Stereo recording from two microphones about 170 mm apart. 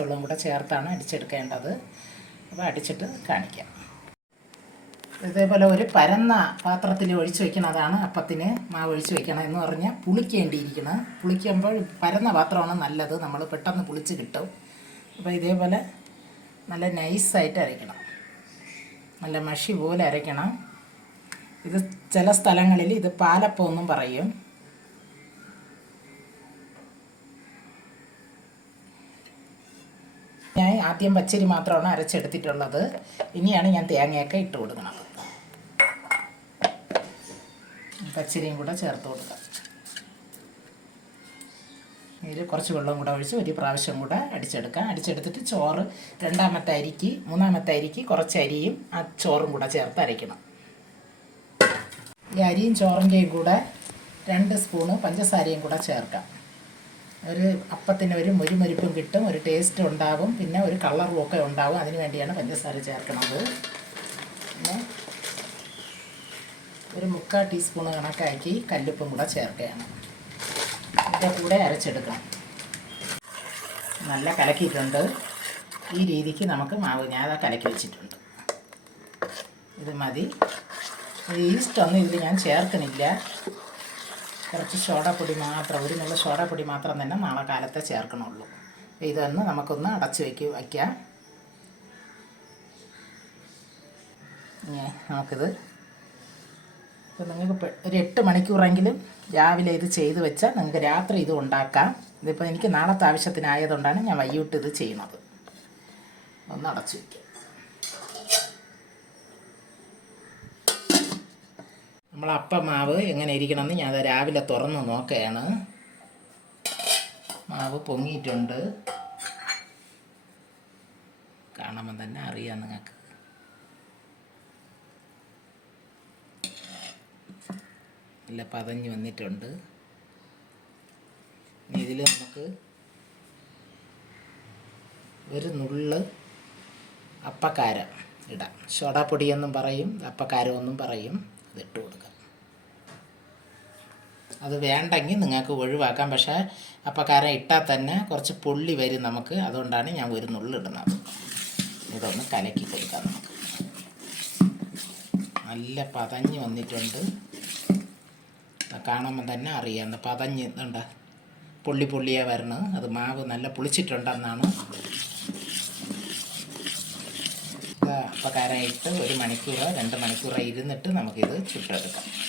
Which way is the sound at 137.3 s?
60° right (ahead or behind).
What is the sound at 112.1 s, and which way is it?
Speech, 55° right (ahead or behind).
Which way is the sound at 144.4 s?
45° right (ahead or behind).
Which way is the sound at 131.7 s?
60° right (ahead or behind).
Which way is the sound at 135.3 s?
60° right (ahead or behind).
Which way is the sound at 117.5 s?
45° right (ahead or behind).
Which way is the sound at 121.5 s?
55° right (ahead or behind).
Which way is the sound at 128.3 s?
55° right (ahead or behind).